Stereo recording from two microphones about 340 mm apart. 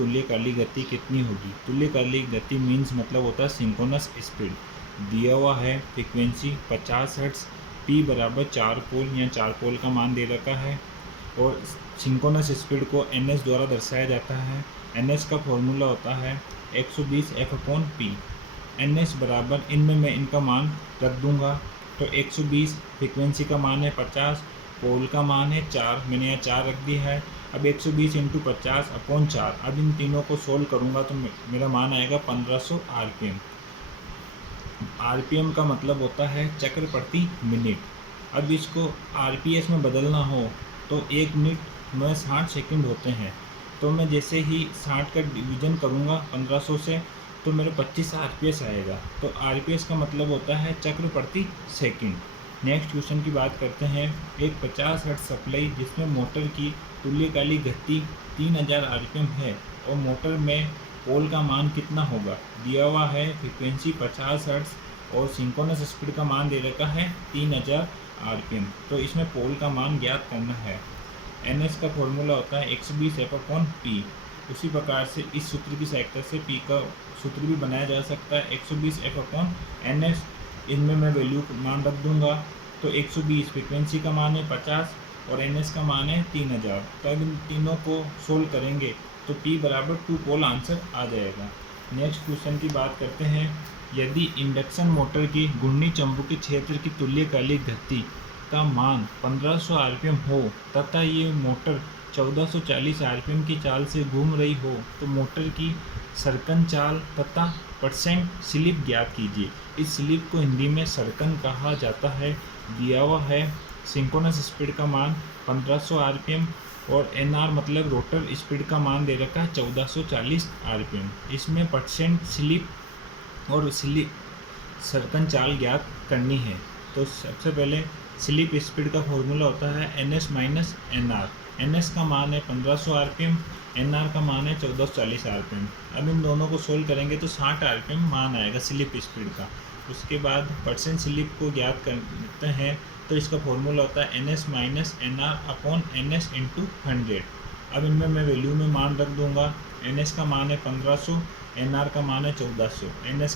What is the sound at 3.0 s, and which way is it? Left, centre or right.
Speech, right.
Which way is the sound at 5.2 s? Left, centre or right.
Right.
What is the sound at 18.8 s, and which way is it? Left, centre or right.
Speech, right.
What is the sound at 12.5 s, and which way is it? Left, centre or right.
Speech, right.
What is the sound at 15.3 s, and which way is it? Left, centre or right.
Speech, right.